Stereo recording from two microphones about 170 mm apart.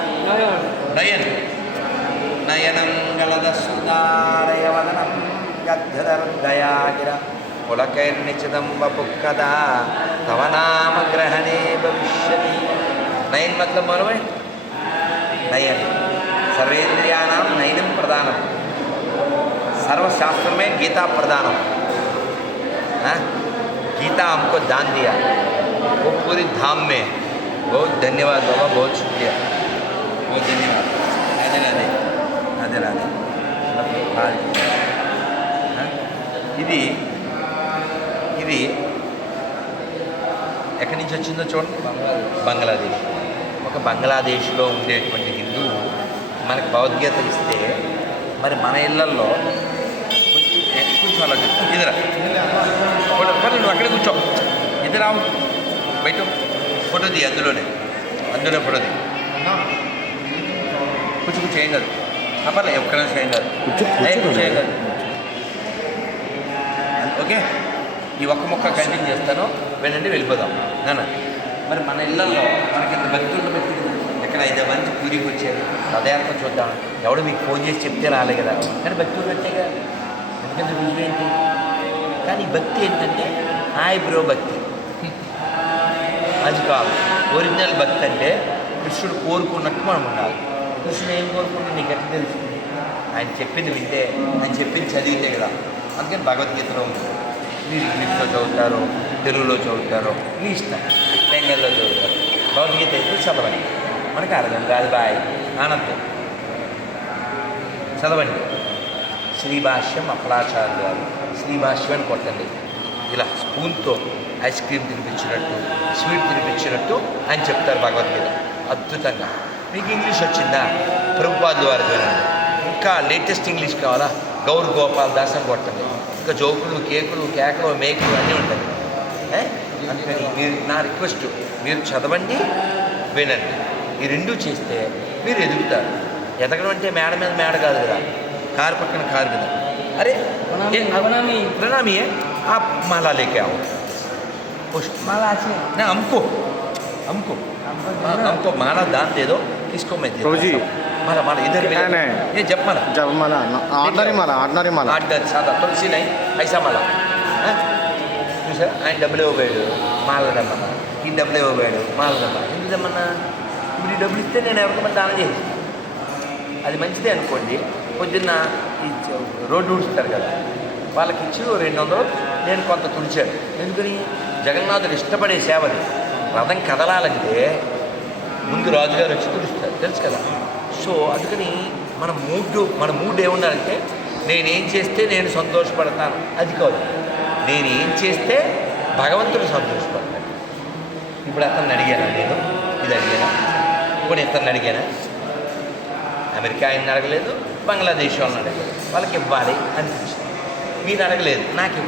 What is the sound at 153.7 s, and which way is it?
A man's voice, 25° left (ahead or behind).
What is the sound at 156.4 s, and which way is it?
Speech, 5° left (ahead or behind).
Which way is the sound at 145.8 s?
Centre (ahead or behind).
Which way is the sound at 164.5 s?
10° left (ahead or behind).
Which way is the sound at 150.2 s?
10° left (ahead or behind).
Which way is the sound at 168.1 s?
10° left (ahead or behind).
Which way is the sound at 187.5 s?
5° left (ahead or behind).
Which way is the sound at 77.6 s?
10° right (ahead or behind).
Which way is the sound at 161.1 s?
20° left (ahead or behind).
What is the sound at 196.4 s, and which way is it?
A man's voice, centre (ahead or behind).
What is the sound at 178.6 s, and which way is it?
A man's voice, centre (ahead or behind).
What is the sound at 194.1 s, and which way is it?
A man's voice, centre (ahead or behind).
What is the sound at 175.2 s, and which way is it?
A man's voice, 10° left (ahead or behind).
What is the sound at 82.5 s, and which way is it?
A man's voice, centre (ahead or behind).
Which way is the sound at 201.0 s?
Centre (ahead or behind).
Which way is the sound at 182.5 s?
Centre (ahead or behind).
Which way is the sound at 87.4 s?
5° right (ahead or behind).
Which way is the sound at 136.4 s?
5° left (ahead or behind).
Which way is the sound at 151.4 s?
Centre (ahead or behind).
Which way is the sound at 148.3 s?
5° left (ahead or behind).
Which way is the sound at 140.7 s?
5° left (ahead or behind).